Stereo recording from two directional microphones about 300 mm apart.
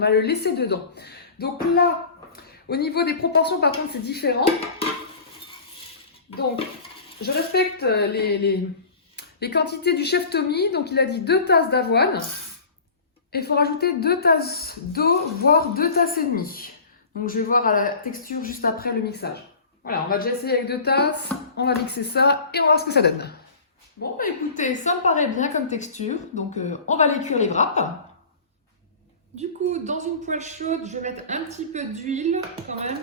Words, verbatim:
On va le laisser dedans. Donc là, au niveau des proportions, par contre, c'est différent. Donc, je respecte les, les, les quantités du chef Tommy. Donc, il a dit deux tasses d'avoine. Et il faut rajouter deux tasses d'eau, voire deux tasses et demie. Donc, je vais voir à la texture juste après le mixage. Voilà, on va déjà essayer avec deux tasses. On va mixer ça et on va voir ce que ça donne. Bon, bah écoutez, ça me paraît bien comme texture. Donc, euh, on va les cuire les wraps. Du coup, dans une poêle chaude, je vais mettre un petit peu d'huile quand même.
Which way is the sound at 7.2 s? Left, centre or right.
Left.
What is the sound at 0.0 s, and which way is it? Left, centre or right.
A woman's voice, left.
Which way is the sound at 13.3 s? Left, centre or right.
Left.